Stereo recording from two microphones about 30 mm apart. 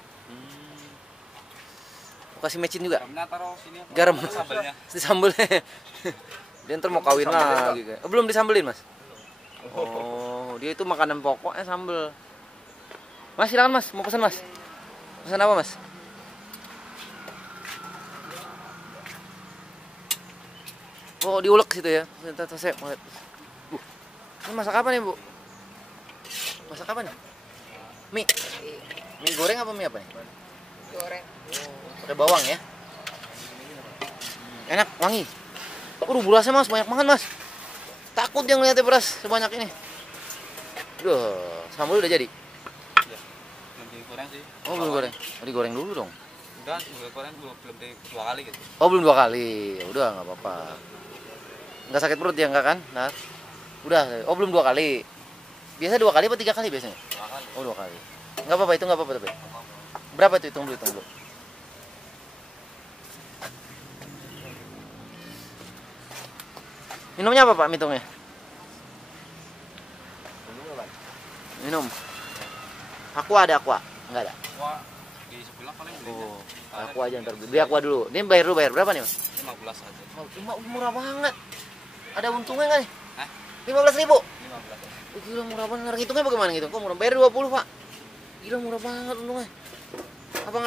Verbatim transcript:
Hmm. Kasih mecin juga. Garamnya taruh sini. Garam. Sambelnya. Sambelnya. Dia ntar mau kawin lagi kayak. Oh, belum disambelin, Mas? Oh, dia itu makanan pokoknya sambel. Mas, silakan Mas, mau pesan Mas? Pesan apa Mas? Oh, diulek situ ya. Bentar, saya mau lihat. Uh, ini masak apa nih, Bu? Masak apa nih? Mie. Mie goreng apa mie apa nih? Goreng. Oh, pakai bawang ya. Enak, wangi. Waduh, berasnya Mas, banyak banget Mas. Takut yang ngeliatnya beras sebanyak ini. Duh, sambal udah jadi? Ya, belum digoreng sih. Oh, belum goreng. Oh, digoreng dulu dong. Udah, digoreng belum belum dua kali gitu. Oh, belum dua kali. Ya udah, nggak apa-apa. Nggak sakit perut ya, enggak kan? Nah, udah. Oh, belum dua kali. Biasa dua kali apa tiga kali biasanya? Dua kali. Oh, dua kali. Nggak apa-apa, itu nggak apa-apa tapi. Berapa itu? Hitung dulu, hitung dulu. Minumnya apa Pak, mitungnya? Minum. Aqua ada aqua? Enggak ada. Aqua di sebelah paling beli. Oh, aqua aja ntar. Beli aqua dulu. Ini bayar dulu, bayar berapa nih Mas? lima belas aja. Oh, cuma murah banget. Ada untungnya nggak nih? Hah? lima belas ribu? lima belas. Oh, gila murah banget. Hitungnya bagaimana gitu? Kok murah? Bayar dua puluh Pak. Gila murah banget untungnya. Apa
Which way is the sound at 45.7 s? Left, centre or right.
Centre.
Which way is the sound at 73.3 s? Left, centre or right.
Centre.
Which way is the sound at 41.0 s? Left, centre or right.
Centre.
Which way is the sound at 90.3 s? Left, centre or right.
Right.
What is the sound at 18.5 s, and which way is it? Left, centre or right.
Vehicle, right.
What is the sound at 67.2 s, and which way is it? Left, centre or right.
Speech, left.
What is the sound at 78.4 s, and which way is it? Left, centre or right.
Speech, left.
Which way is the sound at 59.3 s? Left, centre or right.
Centre.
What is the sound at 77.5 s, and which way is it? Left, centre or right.
Speech, left.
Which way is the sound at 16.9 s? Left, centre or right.
Right.